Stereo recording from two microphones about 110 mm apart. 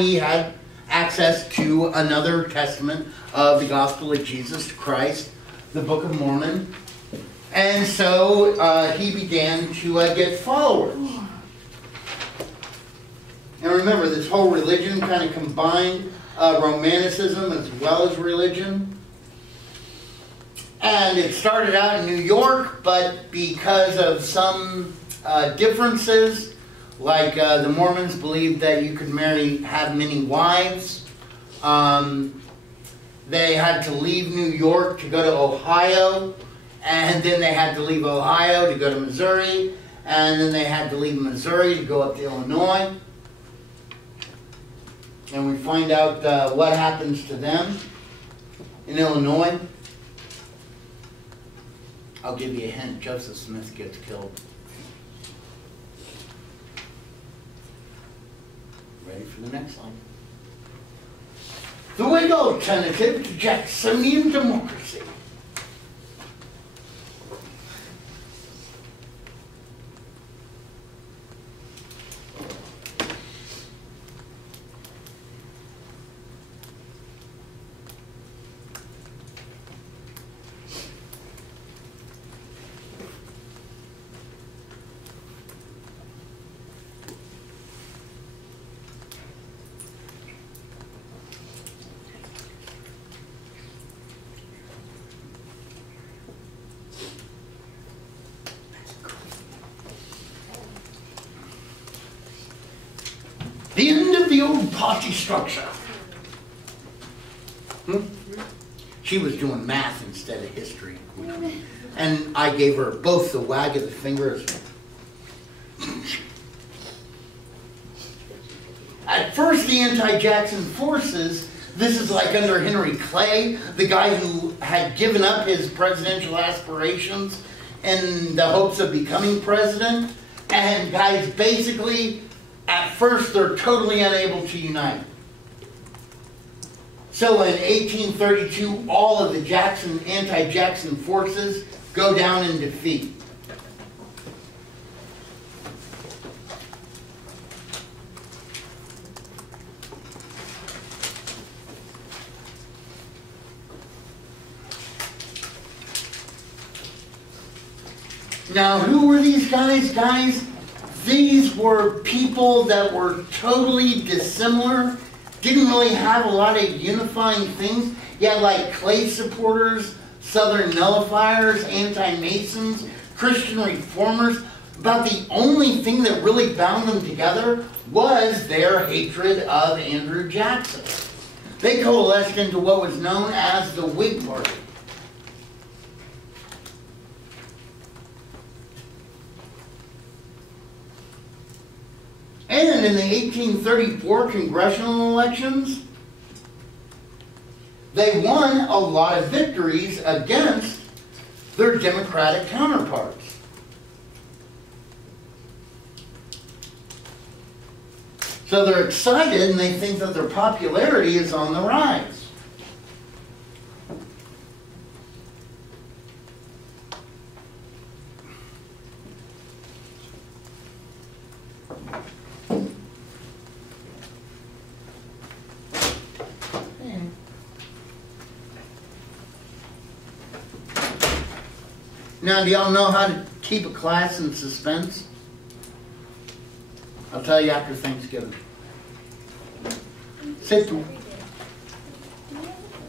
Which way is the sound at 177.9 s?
15° right (ahead or behind).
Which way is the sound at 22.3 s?
15° right (ahead or behind).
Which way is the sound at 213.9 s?
15° left (ahead or behind).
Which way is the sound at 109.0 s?
Centre (ahead or behind).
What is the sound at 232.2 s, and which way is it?
A man's voice, 15° left (ahead or behind).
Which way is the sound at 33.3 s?
15° right (ahead or behind).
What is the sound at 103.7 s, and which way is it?
A man's voice, 10° right (ahead or behind).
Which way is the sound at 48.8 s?
10° right (ahead or behind).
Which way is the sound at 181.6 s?
15° right (ahead or behind).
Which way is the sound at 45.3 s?
10° right (ahead or behind).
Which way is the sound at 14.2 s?
10° right (ahead or behind).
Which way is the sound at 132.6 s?
15° right (ahead or behind).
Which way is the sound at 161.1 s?
15° right (ahead or behind).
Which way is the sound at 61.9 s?
15° right (ahead or behind).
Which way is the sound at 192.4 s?
10° right (ahead or behind).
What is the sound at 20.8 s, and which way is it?
A woman's voice, 15° right (ahead or behind).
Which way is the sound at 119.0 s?
15° right (ahead or behind).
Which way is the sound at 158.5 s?
15° right (ahead or behind).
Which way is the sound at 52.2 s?
10° right (ahead or behind).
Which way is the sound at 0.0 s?
Centre (ahead or behind).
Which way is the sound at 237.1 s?
15° left (ahead or behind).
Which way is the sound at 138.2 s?
15° right (ahead or behind).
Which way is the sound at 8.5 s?
20° right (ahead or behind).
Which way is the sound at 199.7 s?
15° right (ahead or behind).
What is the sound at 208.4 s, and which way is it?
A man's voice, 10° right (ahead or behind).